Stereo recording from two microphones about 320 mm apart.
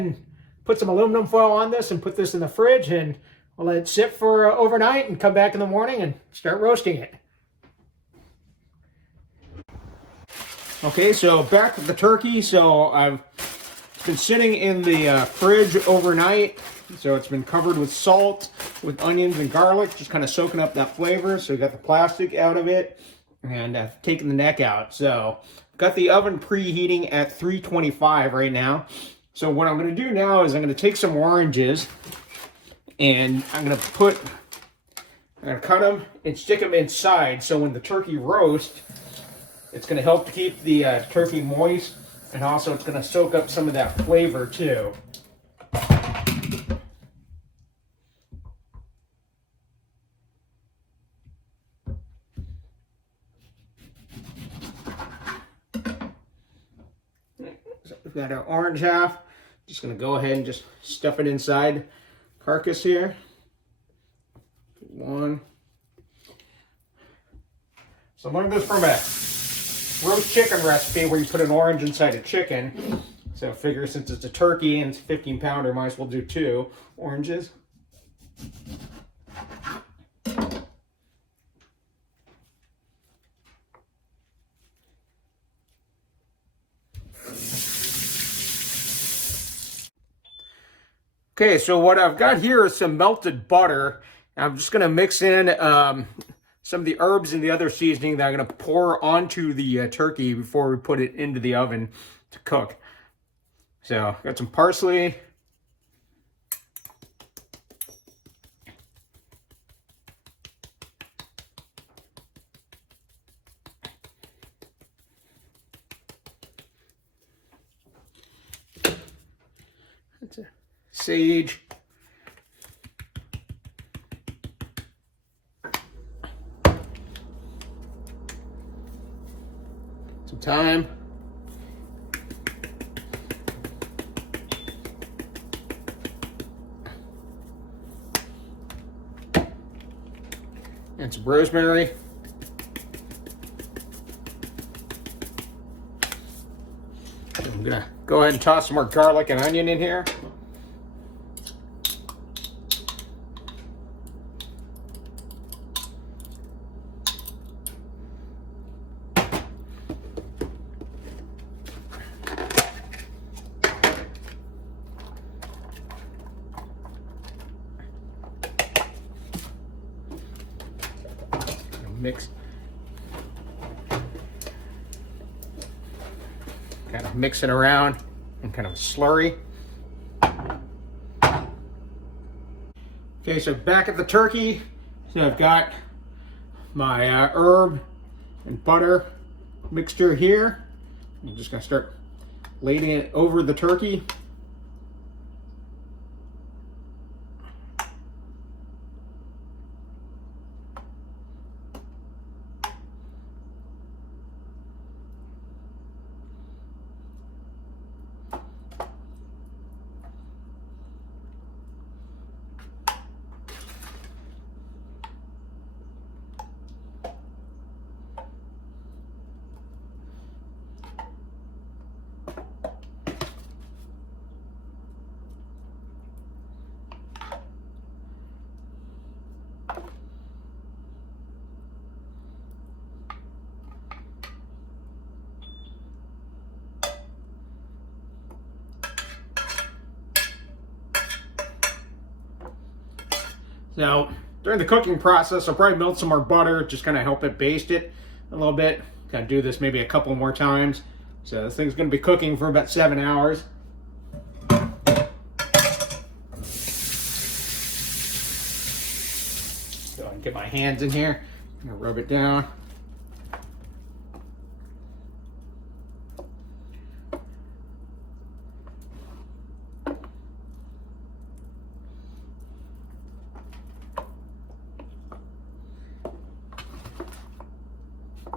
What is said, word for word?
put some aluminum foil on this and put this in the fridge, and we'll let it sit for uh, overnight and come back in the morning and start roasting it. Okay, so back to the turkey. So I've been sitting in the uh, fridge overnight. So it's been covered with salt, with onions and garlic, just kind of soaking up that flavor. So we got the plastic out of it, and I've taken the neck out. So I've got the oven preheating at three twenty-five right now. So what I'm going to do now is I'm going to take some oranges, and I'm going to put, I'm going to cut them and stick them inside. So when the turkey roasts, it's going to help to keep the uh, turkey moist, and also it's going to soak up some of that flavor too. So we've got our orange half. Just going to go ahead and just stuff it inside carcass here. One. So I'm learning this from a roast chicken recipe where you put an orange inside a chicken. So I figure since it's a turkey and it's a fifteen pounder, might as well do two oranges. Okay, so what I've got here is some melted butter. I'm just going to mix in um, some of the herbs and the other seasoning that I'm going to pour onto the uh, turkey before we put it into the oven to cook. So I've got some parsley. That's a sage. Some thyme. And some rosemary. I'm gonna go ahead and toss some more garlic and onion in here. Mix, kind of mix it around and kind of slurry. Okay, so back at the turkey. So I've got my uh, herb and butter mixture here. I'm just gonna start laying it over the turkey. Now, during the cooking process, I'll probably melt some more butter, just kind of help it baste it a little bit. Kind of do this maybe a couple more times. So this thing's going to be cooking for about seven hours. Go ahead and get my hands in here. I'm going to rub it down.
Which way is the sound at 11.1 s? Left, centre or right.
Centre.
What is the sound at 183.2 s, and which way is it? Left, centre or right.
Speech, centre.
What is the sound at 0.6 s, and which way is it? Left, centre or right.
Speech, centre.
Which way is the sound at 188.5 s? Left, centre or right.
Centre.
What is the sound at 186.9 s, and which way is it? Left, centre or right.
Speech, centre.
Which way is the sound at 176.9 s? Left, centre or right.
Centre.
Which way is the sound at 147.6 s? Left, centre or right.
Centre.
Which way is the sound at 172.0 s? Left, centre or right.
Centre.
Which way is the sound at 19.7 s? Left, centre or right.
Centre.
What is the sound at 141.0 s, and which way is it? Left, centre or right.
Speech, centre.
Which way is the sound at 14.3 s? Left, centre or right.
Centre.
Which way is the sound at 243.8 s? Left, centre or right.
Centre.